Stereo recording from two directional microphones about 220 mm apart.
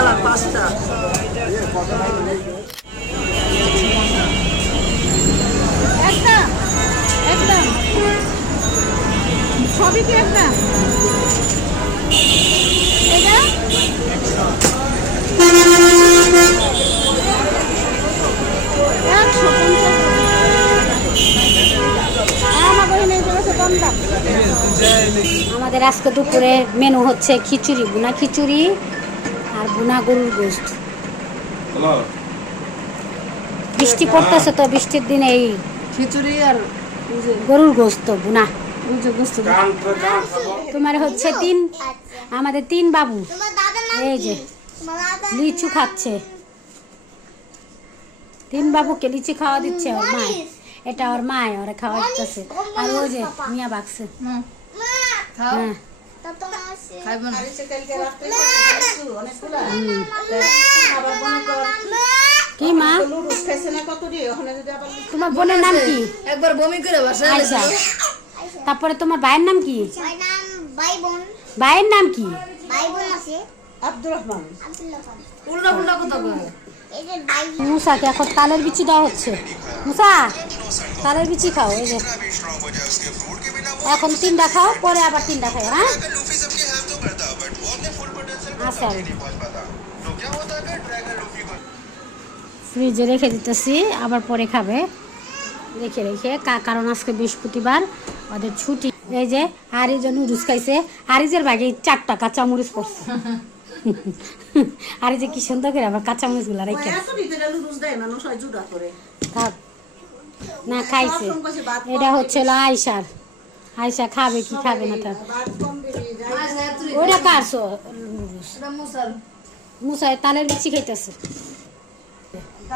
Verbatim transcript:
পাঁচটা একটা একটা সবই কি একটা এটা একশো পঞ্চাশ আমাদের আজকে দুপুরে মেনু হচ্ছে খিচুড়ি, বুনা খিচুড়ি আর বুনা গরুর গোশত। বৃষ্টি পড়তেছে তো, বৃষ্টির দিনে এই খিচুড়ি আর গরুর গোশত বুনা। তোমার হচ্ছে তিন, আমাদের তিন বাবু এই যে লিচু খাচ্ছে, তিন বাবুকে লিচু খাওয়া দিচ্ছে ওর মা, এটা ওর মা ওরা খাওয়া দিতেছে। আর ওই যে মিয়া বাক্সে হ্যাঁ কি মা তোমার বোনের নাম কি? একবার বমি করে আচ্ছা, তারপরে তোমার ভাইয়ের নাম কি? ভাইয়ের নাম কি? আব্দুর রহমান। মুসাকে এখন তালের বিচি দেওয়া হচ্ছে। মুসা তালের বিচি খাও, এই যে এখন তিনটা খাও, পরে আবার তিনটা খাও। হ্যাঁ আচ্ছা, ফ্রিজে রেখে দিতেছি, আবার পরে খাবে রেখে রেখে, কারণ আজকে বৃহস্পতিবার ওদের ছুটি। এই যে আরিজ নুডলস খাইছে, আরিজের ভাগে চারটা কাঁচামরিচ পড়ছে। আরে যে কি সুন্দর করে আবার কাঁচামরিচ গুলা রেখে না খাইছে। এটা হচ্ছে আয়সার, আয়সা খাবে কি খাবে না তার। ওটা কারছো মুসায় তালের বিচি খাইতেছে।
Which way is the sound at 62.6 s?
20° right (ahead or behind).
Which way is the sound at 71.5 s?
Centre (ahead or behind).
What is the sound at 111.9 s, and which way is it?
A woman's voice, 10° right (ahead or behind).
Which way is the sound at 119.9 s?
20° right (ahead or behind).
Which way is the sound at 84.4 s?
15° right (ahead or behind).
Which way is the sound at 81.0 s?
20° right (ahead or behind).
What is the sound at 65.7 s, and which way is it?
Speech, 35° right (ahead or behind).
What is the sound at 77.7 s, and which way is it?
Speech, 10° right (ahead or behind).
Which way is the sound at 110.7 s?
Centre (ahead or behind).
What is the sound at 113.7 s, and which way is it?
A woman's voice, 5° right (ahead or behind).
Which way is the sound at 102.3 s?
10° left (ahead or behind).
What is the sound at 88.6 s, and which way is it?
Music, 20° right (ahead or behind).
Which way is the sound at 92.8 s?
10° right (ahead or behind).